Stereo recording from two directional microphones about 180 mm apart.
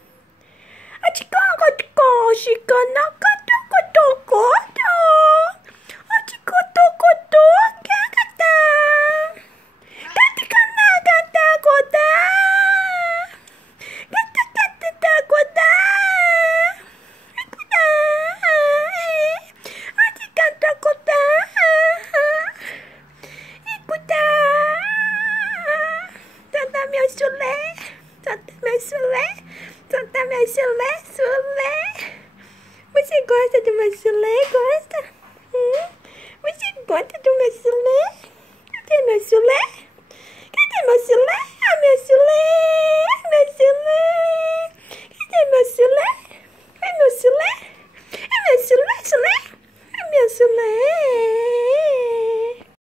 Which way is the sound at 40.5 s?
Centre (ahead or behind).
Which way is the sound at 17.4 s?
5° left (ahead or behind).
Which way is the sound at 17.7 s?
Centre (ahead or behind).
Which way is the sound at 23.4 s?
Centre (ahead or behind).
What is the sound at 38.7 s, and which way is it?
Dog, 5° left (ahead or behind).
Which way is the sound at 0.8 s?
5° left (ahead or behind).